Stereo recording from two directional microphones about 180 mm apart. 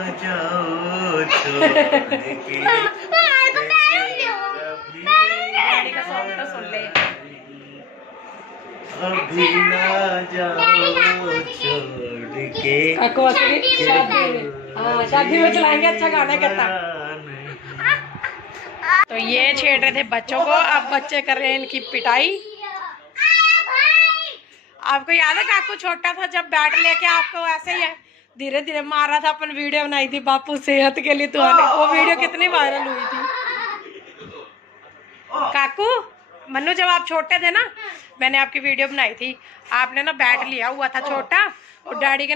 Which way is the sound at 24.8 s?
Centre (ahead or behind).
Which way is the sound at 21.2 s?
Centre (ahead or behind).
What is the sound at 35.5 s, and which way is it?
A man's voice, 5° right (ahead or behind).